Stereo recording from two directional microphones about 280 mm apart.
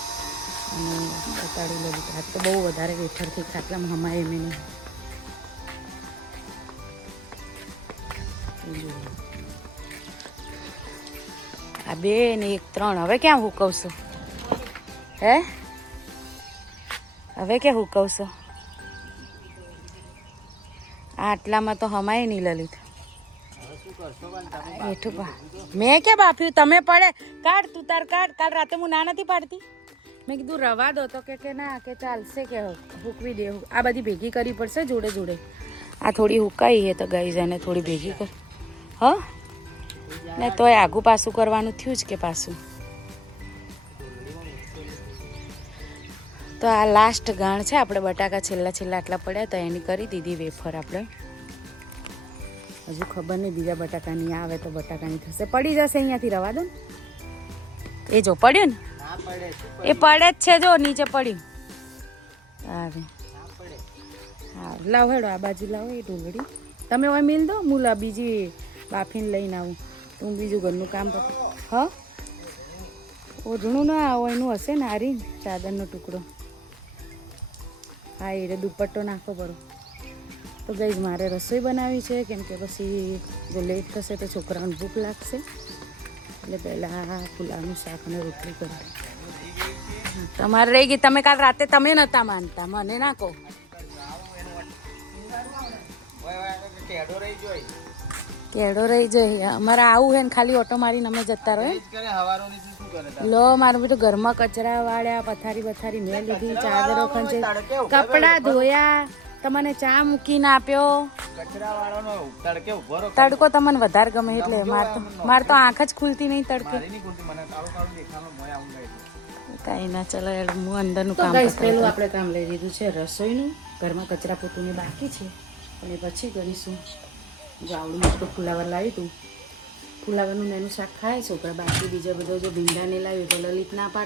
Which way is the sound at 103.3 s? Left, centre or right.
Centre.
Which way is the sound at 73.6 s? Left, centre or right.
Centre.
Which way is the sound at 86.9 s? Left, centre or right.
Right.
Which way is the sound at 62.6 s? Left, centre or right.
Centre.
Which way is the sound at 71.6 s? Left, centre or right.
Centre.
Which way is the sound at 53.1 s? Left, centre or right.
Centre.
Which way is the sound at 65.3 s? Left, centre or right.
Centre.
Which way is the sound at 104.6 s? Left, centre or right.
Centre.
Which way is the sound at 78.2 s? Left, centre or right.
Centre.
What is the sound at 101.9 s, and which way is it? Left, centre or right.
Speech, centre.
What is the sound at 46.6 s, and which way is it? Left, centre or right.
Speech, centre.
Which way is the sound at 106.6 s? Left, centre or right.
Right.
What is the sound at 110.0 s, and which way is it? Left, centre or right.
Speech, right.